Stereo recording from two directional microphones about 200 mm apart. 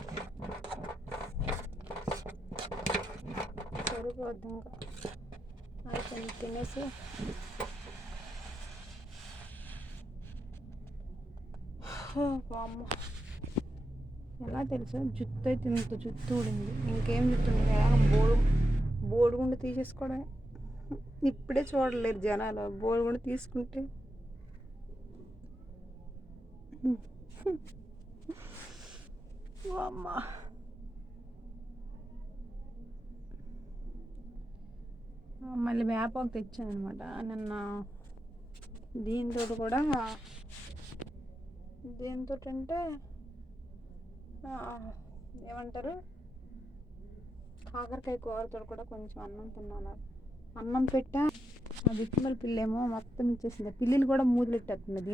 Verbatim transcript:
సరిపోద్ది ఇంకా అయిపోయింది తినేసి అమ్మ ఎలా తెలుసా జుత్తు అయితే ఇంత జుత్తు ఊడింది ఇంకేం జుట్టుంది కదా బోడు బోడుగుండ తీసేసుకోవడమే ఇప్పుడే చూడలేరు జనాలు బోడుగుండ తీసుకుంటే అమ్మ మళ్ళీ వేపాకు తెచ్చాను అనమాట నిన్న దీంతో కూడా దీంతో అంటే ఏమంటారు కాకరకాయ కూరతో కూడా కొంచెం అన్నం తిన్నాను అన్నం పెట్టా ఆ బిక్కుమల పిల్లేమో మొత్తం ఇచ్చేసింది పిల్లిలు కూడా మూతులు పెట్టేస్తుంది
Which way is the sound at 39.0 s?
20° left (ahead or behind).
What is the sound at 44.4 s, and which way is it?
A woman's voice, 10° left (ahead or behind).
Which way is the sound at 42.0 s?
15° left (ahead or behind).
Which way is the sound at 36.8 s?
5° right (ahead or behind).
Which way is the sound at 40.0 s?
Centre (ahead or behind).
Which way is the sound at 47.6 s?
20° left (ahead or behind).